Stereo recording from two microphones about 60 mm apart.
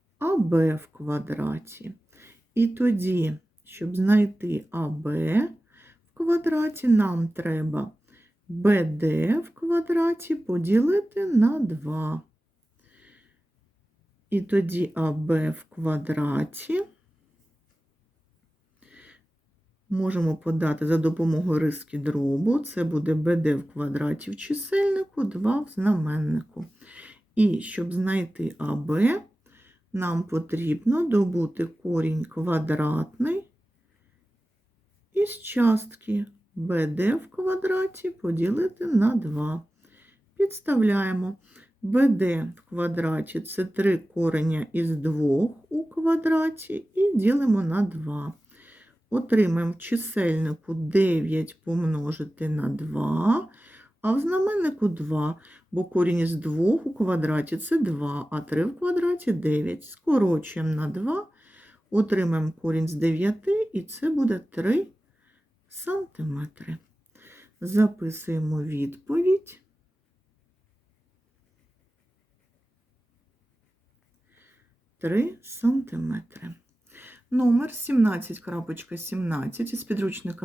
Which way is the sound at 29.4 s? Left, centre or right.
Right.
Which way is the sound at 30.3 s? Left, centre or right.
Right.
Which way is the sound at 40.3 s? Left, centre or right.
Right.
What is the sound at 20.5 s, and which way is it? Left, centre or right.
Speech, right.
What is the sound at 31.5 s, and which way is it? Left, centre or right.
Speech, right.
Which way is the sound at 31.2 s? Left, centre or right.
Right.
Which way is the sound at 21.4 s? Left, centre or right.
Centre.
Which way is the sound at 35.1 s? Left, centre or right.
Right.